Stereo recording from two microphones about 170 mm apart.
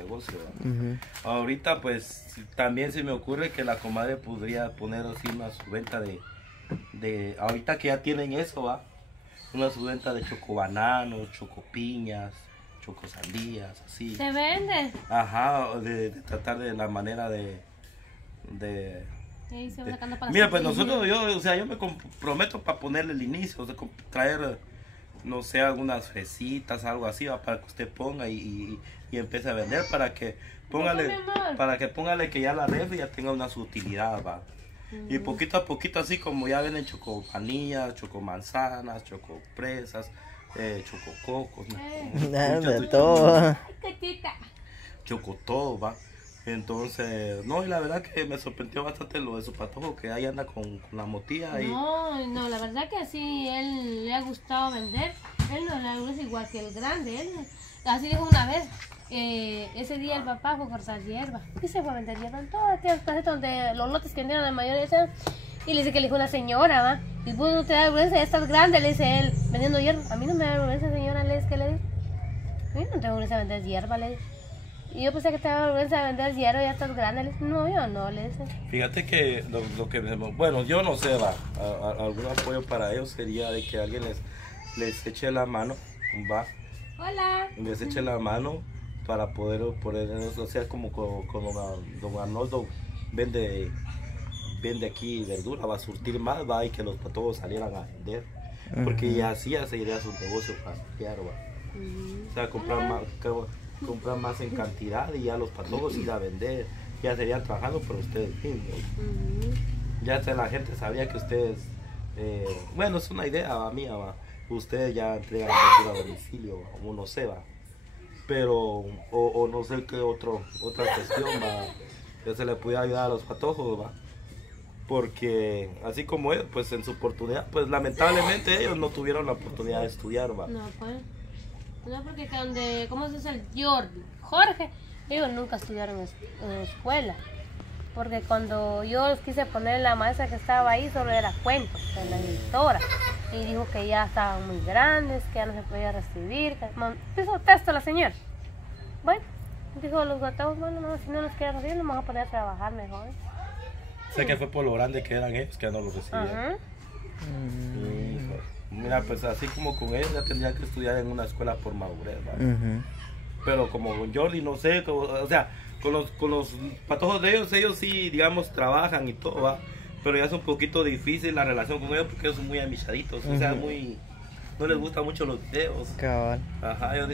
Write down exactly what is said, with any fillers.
negocio. Uh-huh. Ahorita pues también se me ocurre que la comadre podría poner así una subventa de, de ahorita que ya tienen eso, ¿va? Una subventa de chocobananos, chocopiñas, chocosandías, así. ¿Se vende? Ajá, de, de tratar de la manera de... de sí, se va sacando para mira, pues nosotros, yo, o sea, yo me comprometo para ponerle el inicio, o sea, traer, no sé, algunas fresitas, algo así, ¿va? Para que usted ponga y, y, y empiece a vender, para que póngale, para que póngale que ya la refri ya tenga una su utilidad, va. Y poquito a poquito, así como ya venden chocopanillas, chocomanzanas, chocopresas, eh, chocococos, ¿no? De todo. Chocotodo, va. Entonces, no, y la verdad que me sorprendió bastante lo de su patojo, que ahí anda con, con la motilla. Y... No, no, la verdad que sí, él le ha gustado vender. Él no le gusta igual que el grande. Él, así dijo una vez. Eh, ese día el papá fue a cortar hierba y se fue a vender hierba en todas aquellas casetas donde los lotes que vendieron de mayores. Y le dice que le dijo una señora, ¿va? Y vos no te da vergüenza, ya estás grande, le dice él, vendiendo hierba. A mí no me da vergüenza, señora, le dice que le dice. A mí no tengo vergüenza de vender hierba, le dice. Y yo pensé que te daba vergüenza de vender hierba, ya estás grande, le dice. No, yo no, le dice. Fíjate que lo, lo que, bueno, yo no sé, va, a, a, algún apoyo para ellos sería de que alguien les, les eche la mano, va. Hola. Les eche la mano. Para poder poner, o sea, como con, con don Arnoldo vende, vende aquí verdura, va a surtir más, va, y que los patojos salieran a vender. Porque uh-huh. ya así ya se iría a su negocio familiar, va. Uh-huh. O sea, comprar más, comprar más en cantidad y ya los patojos ir a vender. Ya serían trabajando por ustedes mismos. Uh-huh. Ya hasta la gente sabía que ustedes, eh, bueno, es una idea va, mía, va. Ustedes ya entregan verdura a domicilio, va, o no sé, va. Pero, o, o no sé qué otro, otra cuestión, va, que se le pudiera ayudar a los patojos, va, porque así como ellos, pues en su oportunidad, pues lamentablemente ellos no tuvieron la oportunidad de estudiar, va. No, pues, no, porque donde, ¿cómo se dice el Jordi? Jorge, ellos nunca estudiaron en escuela, porque cuando yo los quise poner la maestra que estaba ahí, solo era cuentos, de la editora. Y dijo que ya estaban muy grandes, que ya no se podía recibir. Que... hizo texto la señora. Bueno, dijo los gatos, bueno, no, si no nos quieren recibir, nos vamos a poner a trabajar mejor. Sé sí. que fue por lo grande que eran ellos que ya no los recibían. Uh-huh. y, pues, mira, pues así como con ellos ya tendría que estudiar en una escuela por madurez, uh-huh. Pero como con Jordi, no sé, como, o sea, con los, con los patojos de ellos, ellos sí, digamos, trabajan y todo, va. Pero ya es un poquito difícil la relación con ellos porque ellos son muy amichaditos, uh-huh. O sea, muy, no les gustan mucho los videos. Cabal. Ajá, ellos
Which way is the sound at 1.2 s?
5° right (ahead or behind).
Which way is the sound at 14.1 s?
25° left (ahead or behind).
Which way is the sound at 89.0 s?
20° right (ahead or behind).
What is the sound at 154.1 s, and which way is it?
Speech, 45° right (ahead or behind).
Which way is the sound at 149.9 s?
10° left (ahead or behind).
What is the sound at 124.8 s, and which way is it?
A man's voice, 15° right (ahead or behind).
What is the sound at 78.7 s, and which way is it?
A man's voice, 45° right (ahead or behind).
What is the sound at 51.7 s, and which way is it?
A woman's voice, 20° left (ahead or behind).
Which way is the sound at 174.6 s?
15° right (ahead or behind).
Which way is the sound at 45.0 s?
15° right (ahead or behind).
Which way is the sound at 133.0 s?
20° left (ahead or behind).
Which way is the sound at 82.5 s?
20° right (ahead or behind).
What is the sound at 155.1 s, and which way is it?
Speech, 45° right (ahead or behind).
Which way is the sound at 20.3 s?
10° right (ahead or behind).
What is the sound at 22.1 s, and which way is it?
Speech, 15° right (ahead or behind).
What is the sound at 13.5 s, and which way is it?
Speech, 5° right (ahead or behind).